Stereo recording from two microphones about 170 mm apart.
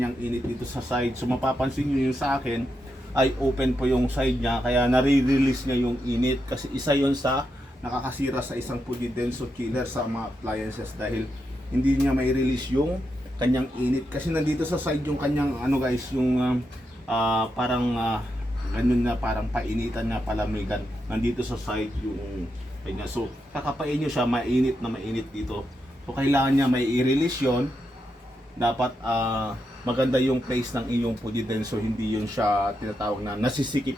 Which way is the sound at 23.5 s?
Centre (ahead or behind).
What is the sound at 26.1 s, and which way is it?
A man's voice, 15° right (ahead or behind).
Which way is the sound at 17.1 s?
Centre (ahead or behind).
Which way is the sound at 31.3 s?
20° right (ahead or behind).